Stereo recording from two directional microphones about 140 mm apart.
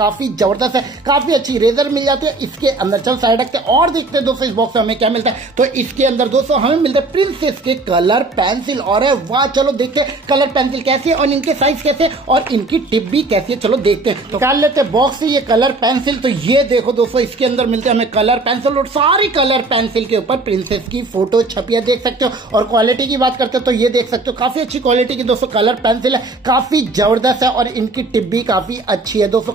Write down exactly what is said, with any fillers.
काफी जबरदस्त है, काफी अच्छी रेजर मिल जाती है इसके अंदर। चल साइड रखते हैं और देखते हैं दोस्तों इस बॉक्स में हमें क्या मिलता है। तो इसके अंदर दोस्तों हमें मिलता है प्रिंसेस के कलर पेंसिल। और है वाह, चलो देखते हैं कलर पेंसिल कैसे है और इनके साइज कैसे है और इनकी टिप भी कैसी है। चलो देखते हैं। तो निकाल लेते हैं बॉक्स से ये कलर पेंसिल। तो ये देखो दोस्तों इसके अंदर मिलते हैं हमें कलर पेंसिल और सारी कलर पेंसिल के ऊपर प्रिंसेस की फोटो छपी है, देख सकते हो। और क्वालिटी की बात करते हो तो ये देख सकते हो काफी अच्छी क्वालिटी की दोस्तों कलर पेंसिल है, काफी जबरदस्त है और इनकी टिप भी काफी अच्छी है दोस्तों।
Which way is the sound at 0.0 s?
25° right (ahead or behind).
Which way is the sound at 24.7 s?
50° right (ahead or behind).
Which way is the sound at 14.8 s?
30° right (ahead or behind).